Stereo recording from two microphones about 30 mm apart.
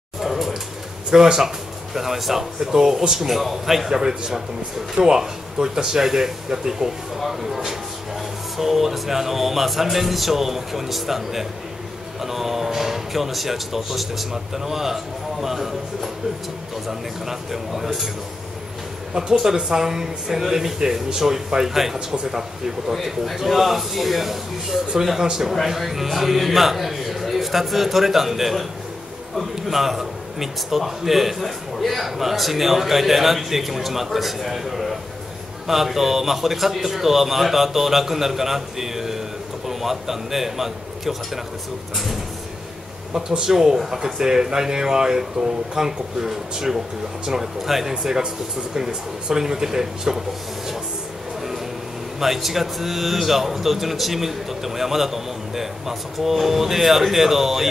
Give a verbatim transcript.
お疲れ様でした。お疲れ様でした。えっと惜しくも敗れてしまったんですけど、はい、今日はどういった試合でやっていこうと思います。そうですね。あのまあさん連勝を目標にしてたんで、あの今日の試合をちょっと落としてしまったのはまあちょっと残念かなって思いますけど。まあ、トータルさん戦で見てに勝いっ敗で勝ち越せたっていうことは結構大きいと思うんですけど、それに関してはうん、まあ、ふたつ取れたんで、まあ、みっつ取って、まあ、新年を迎えたいなっていう気持ちもあったし、まあ、あと、まあ、ここで勝っておくと、まあ、後々楽になるかなっていうところもあったんで、まあ、今日勝てなくてすごく残念です。まあ、年を明けて来年は、えー、と韓国、中国、八戸と遠征がずっと続くんですけど、はい、それに向けて一言お願いします。うん、まあ、いちがつが本当うちのチームにとっても山だと思うんで、まあ、そこである程度いい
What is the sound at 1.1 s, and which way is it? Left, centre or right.
Speech, centre.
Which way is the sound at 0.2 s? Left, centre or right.
Centre.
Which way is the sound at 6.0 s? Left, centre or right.
Centre.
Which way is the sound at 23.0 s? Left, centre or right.
Centre.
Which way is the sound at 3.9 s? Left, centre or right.
Right.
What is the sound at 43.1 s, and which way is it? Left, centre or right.
Speech, right.